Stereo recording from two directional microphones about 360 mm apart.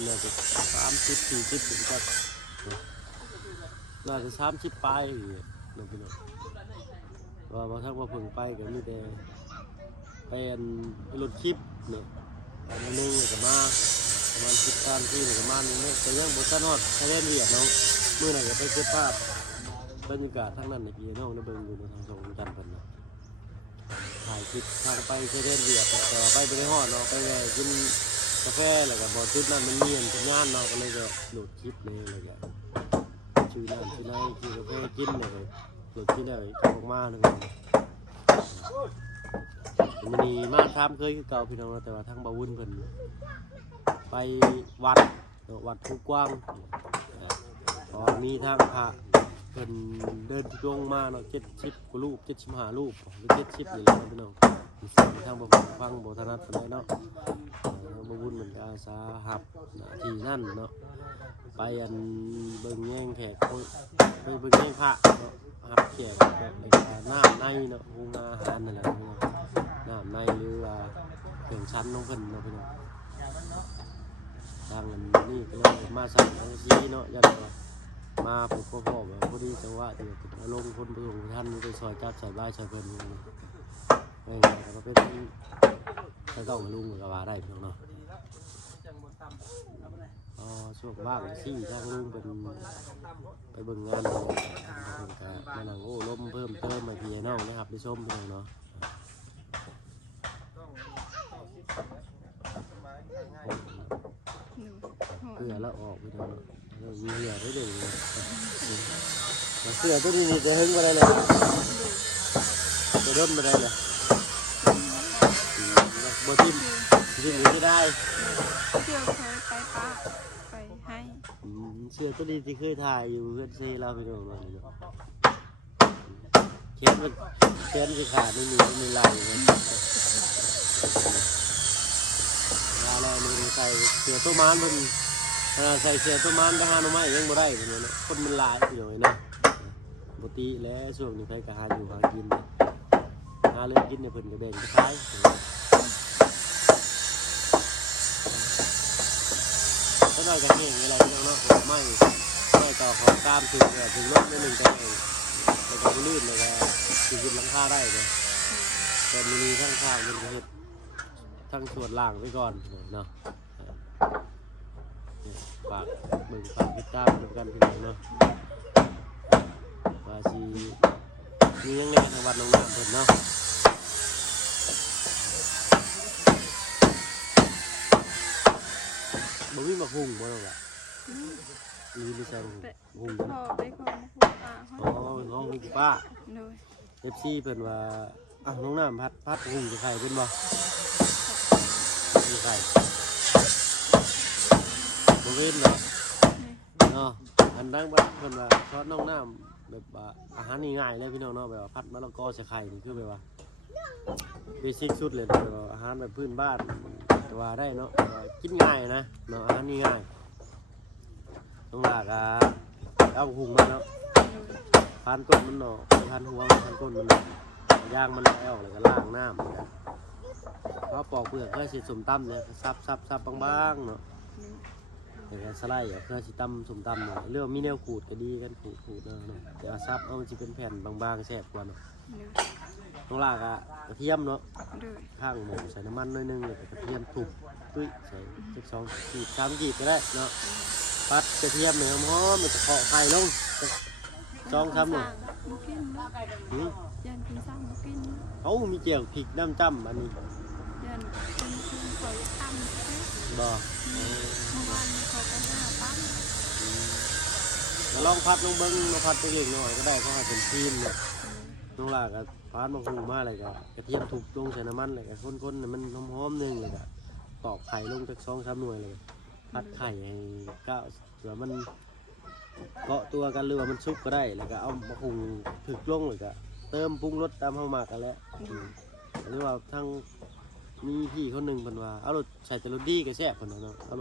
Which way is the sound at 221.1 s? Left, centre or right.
Centre.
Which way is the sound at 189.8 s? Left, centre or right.
Centre.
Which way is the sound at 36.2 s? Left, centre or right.
Centre.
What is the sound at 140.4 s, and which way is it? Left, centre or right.
Speech, centre.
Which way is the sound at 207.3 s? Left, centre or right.
Centre.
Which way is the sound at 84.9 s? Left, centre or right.
Centre.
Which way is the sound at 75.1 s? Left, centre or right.
Centre.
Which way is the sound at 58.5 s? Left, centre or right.
Centre.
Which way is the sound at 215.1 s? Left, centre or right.
Centre.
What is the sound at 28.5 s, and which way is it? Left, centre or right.
Speech, centre.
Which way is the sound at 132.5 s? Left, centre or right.
Centre.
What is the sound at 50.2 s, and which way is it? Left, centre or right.
Speech, centre.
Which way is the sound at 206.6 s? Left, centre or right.
Centre.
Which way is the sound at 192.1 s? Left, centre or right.
Centre.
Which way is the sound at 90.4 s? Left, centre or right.
Centre.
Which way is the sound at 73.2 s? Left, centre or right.
Right.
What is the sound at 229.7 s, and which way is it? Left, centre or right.
A man's voice, centre.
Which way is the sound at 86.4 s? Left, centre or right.
Centre.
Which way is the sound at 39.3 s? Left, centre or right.
Centre.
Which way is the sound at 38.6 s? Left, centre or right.
Centre.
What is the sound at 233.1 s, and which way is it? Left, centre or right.
A man's voice, centre.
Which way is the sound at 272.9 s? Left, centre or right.
Centre.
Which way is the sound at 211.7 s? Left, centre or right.
Centre.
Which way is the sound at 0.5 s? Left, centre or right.
Centre.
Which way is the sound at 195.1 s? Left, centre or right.
Centre.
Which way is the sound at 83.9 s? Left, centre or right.
Centre.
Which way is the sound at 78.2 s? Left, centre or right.
Centre.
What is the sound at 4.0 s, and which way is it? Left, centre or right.
Speech, centre.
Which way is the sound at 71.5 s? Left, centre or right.
Centre.